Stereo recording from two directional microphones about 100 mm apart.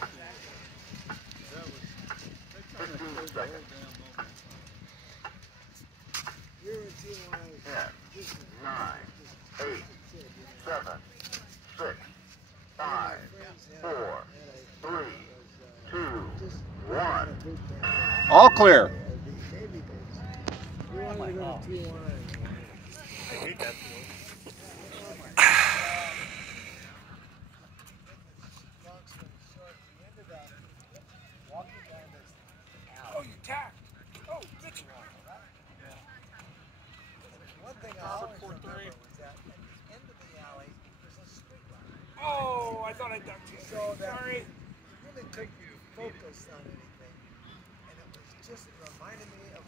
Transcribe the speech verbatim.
fifteen seconds. ten, nine, eight, seven, six, five, four, three, two, one. All clear. Oh my God. I hate that field. Oh, you tacked. Oh, bitch. Yeah. One thing I always remember was that at the end of the alley, there's a street light. Oh, I thought I ducked you. So that Sorry. really couldn't focus on anything. And it was just, it reminded me of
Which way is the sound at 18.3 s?
50° left (ahead or behind).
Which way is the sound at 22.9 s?
15° right (ahead or behind).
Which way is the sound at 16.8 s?
35° left (ahead or behind).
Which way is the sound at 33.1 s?
20° left (ahead or behind).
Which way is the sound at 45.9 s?
10° left (ahead or behind).